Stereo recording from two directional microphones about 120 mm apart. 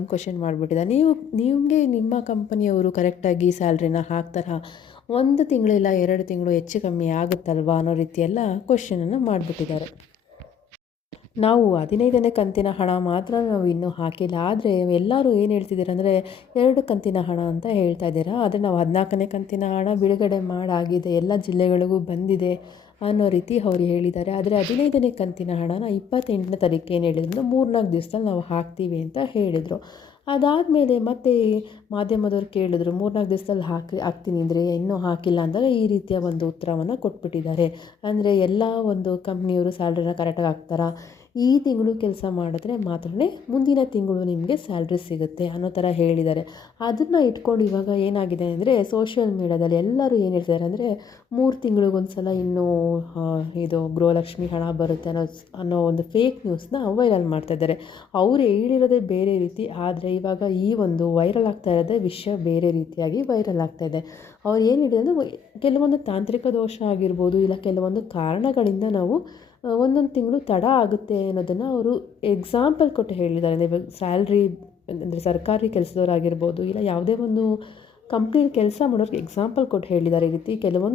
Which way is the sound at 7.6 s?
55° left (ahead or behind).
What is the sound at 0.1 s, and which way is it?
Speech, 70° left (ahead or behind).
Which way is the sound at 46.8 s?
35° left (ahead or behind).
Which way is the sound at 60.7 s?
40° left (ahead or behind).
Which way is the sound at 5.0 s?
60° left (ahead or behind).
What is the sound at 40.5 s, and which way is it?
A woman's voice, 40° left (ahead or behind).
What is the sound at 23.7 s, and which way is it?
A woman's voice, 50° left (ahead or behind).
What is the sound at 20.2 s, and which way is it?
A woman's voice, 40° left (ahead or behind).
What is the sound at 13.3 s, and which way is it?
A woman's voice, 35° left (ahead or behind).